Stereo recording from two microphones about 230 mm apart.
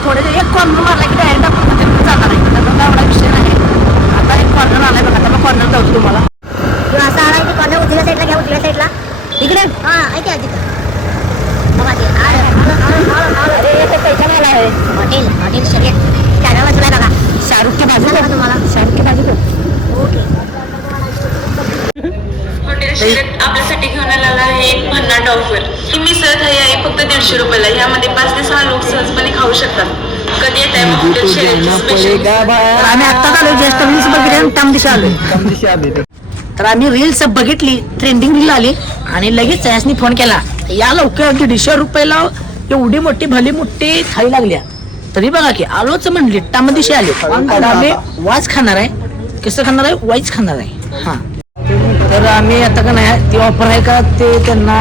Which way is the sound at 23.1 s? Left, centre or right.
Centre.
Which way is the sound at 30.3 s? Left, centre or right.
Centre.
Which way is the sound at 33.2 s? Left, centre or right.
Centre.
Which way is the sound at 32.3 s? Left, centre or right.
Right.